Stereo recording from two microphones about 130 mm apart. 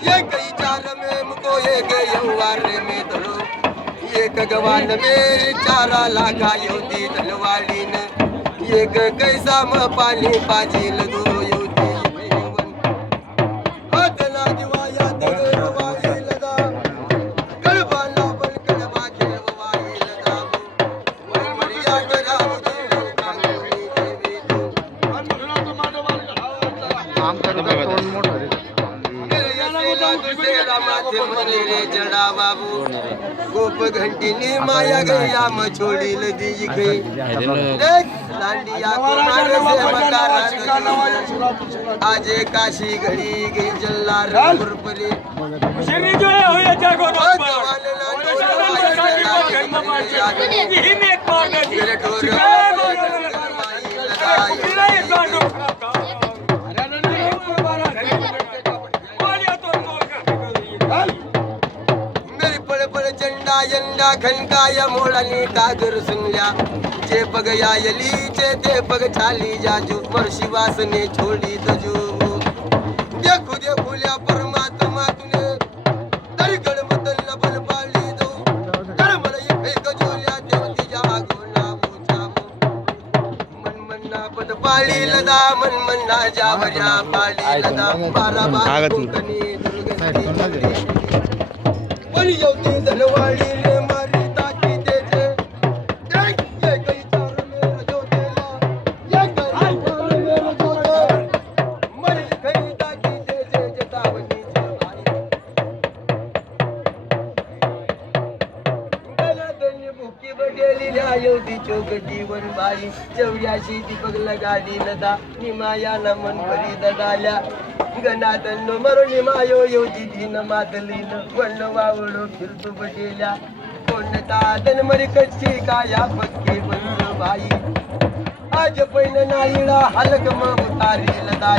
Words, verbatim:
ये कई चार में मुको ये के यौवार में धरो ये कगवान में चारा लागा योती तलवारीन ये कैसा म पाणी पाजील दो योती अदला दिवाया दगवाई लदा गळबाला बल कडवा देवाई लदा मरिया गरा कांगणी देवी अनला तो माधवाल काम करता तोंड मोड रे तुझे रामाचे मंदिरे जडा बाबू गोप घंटीनी माया गैया म छोडील दी गई देख लांडिया कुमार से मकारा आज काशी घडी गई जल्लार पुरपरी शनी जो है होया जागो ही में कोर दे तेरे ठोर यंदा खनकाय मोळानी कागर सुनल्या जे पग यायली चे ते पग चाली जाजू वर्षी वासने छोडी तजू देखू देखूल्या परमात्मा तुने तरी गणमतल बल पाली दो गणमल ये गजोल्या देवती जागो नामो जामो मन मन्ना पद पाली लदा मन मन्ना जावया पाली लदा बारा बारा कोकणी दुर्गती बली योती धनवाडी रे मारी ताकी देजे देख ये कई चार मेरा जो देला ये कई चार मेरा जो दे मरी कई ताकी देजे जतावनी चलाई गला दन्य भूकी बडेली ल्या योती चौकटी वन बाई चौऱ्याशी दीपक लगाडी लदा निमाया नमन भरी दडाल्या गणादन मरुणी मायो योजी दिन मातलीन वर्ण वावळो फिरतो बडेल्या कोणता दन मरी कच्ची काया पक्की बंद बाई आज पैन नाईळा हलक म उतारी लदा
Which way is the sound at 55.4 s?
Centre (ahead or behind).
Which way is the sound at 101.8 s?
10° left (ahead or behind).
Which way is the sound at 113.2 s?
15° left (ahead or behind).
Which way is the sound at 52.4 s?
25° left (ahead or behind).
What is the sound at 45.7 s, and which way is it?
Speech, 25° left (ahead or behind).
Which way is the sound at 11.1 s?
Centre (ahead or behind).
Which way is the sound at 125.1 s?
5° left (ahead or behind).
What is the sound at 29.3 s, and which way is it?
Music, 5° left (ahead or behind).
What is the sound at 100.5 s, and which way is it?
Music, 30° right (ahead or behind).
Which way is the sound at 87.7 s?
15° right (ahead or behind).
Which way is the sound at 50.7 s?
25° left (ahead or behind).